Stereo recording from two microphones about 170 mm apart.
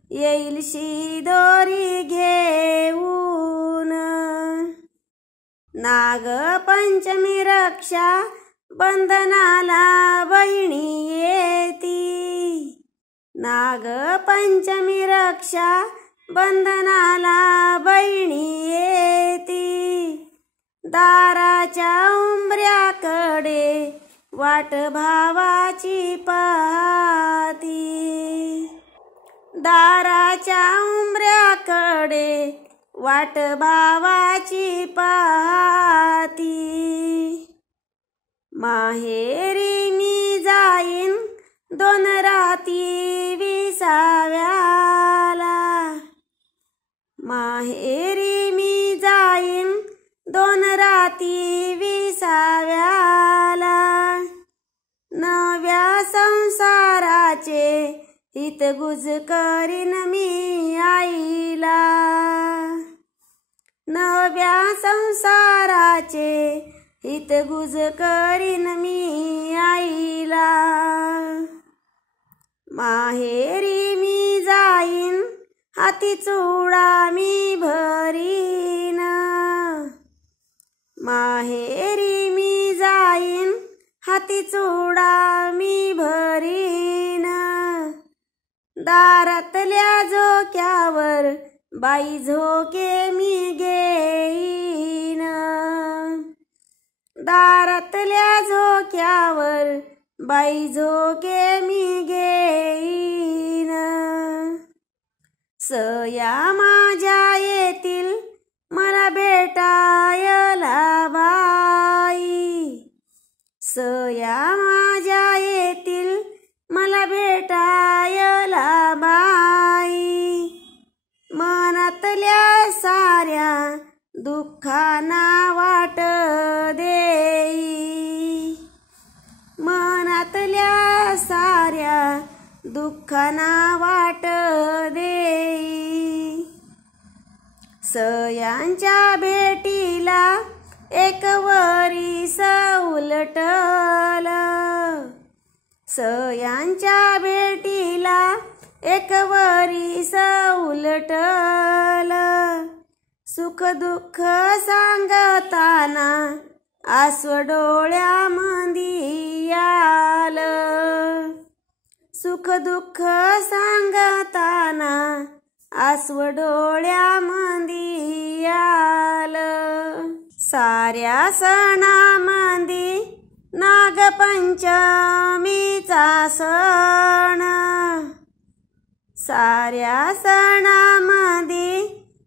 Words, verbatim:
येईल शिदोरी घेऊन, नागपंचमी रक्षा बंधनाला बहिणी येती, नागपंचमी रक्षा बंधनाला बहिणी येती, दाराच्या उंबऱ्याकडे वाट भावाची पाहती, दाराच्या उंबऱ्याकडे वाट भावाची पाहती, माहेरी मी जाईन दोन राती विसाव्याला, माहेरी मी जाईन दोन राती विसाव्याला, नव्या संसाराचे हितगुज करीन मी आईला, नव्या संसाराचे हितगुज करीन मी आईला, माहेरी मी जाईन हाती चुडा मी भरीन, माहेरी मी जाईन हाती चुडा मी भरीन, दारातल्या झोक्यावर बाई झोके मी घेईन, दारातल्या झोक्यावर बाई झोके मी घेईन, सया माझ्या येतील मला भेटायला बाई, सया माझ्या येतील मला भेटायला बाई, मनातल्या साऱ्या दुःखांना वाट देई, मनातल्या साऱ्या दुःखांना वाट देई, सयांच्या भेटीला एक वरीस उलटल, सयांच्या भेटीला एक वरीस उलटल, सुख दुःख सांगताना आसू डोळ्यामंदी आलं, सुख दुःख सांगताना आसू डोळ्यामंदी आलं, साऱ्या सणामंदी नागपंचमीचा सण, साऱ्या सणामंदी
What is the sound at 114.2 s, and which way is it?
Speech, 15° left (ahead or behind).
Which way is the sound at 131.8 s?
15° left (ahead or behind).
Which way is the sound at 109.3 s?
15° left (ahead or behind).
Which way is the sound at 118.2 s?
10° left (ahead or behind).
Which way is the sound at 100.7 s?
10° left (ahead or behind).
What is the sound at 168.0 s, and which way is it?
Humming, 50° left (ahead or behind).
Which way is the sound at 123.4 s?
15° left (ahead or behind).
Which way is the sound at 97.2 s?
15° left (ahead or behind).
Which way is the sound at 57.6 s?
15° left (ahead or behind).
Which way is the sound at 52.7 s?
10° left (ahead or behind).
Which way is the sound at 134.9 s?
50° left (ahead or behind).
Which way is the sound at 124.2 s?
15° left (ahead or behind).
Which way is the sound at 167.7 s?
50° left (ahead or behind).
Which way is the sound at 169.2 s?
5° left (ahead or behind).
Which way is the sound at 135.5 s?
50° left (ahead or behind).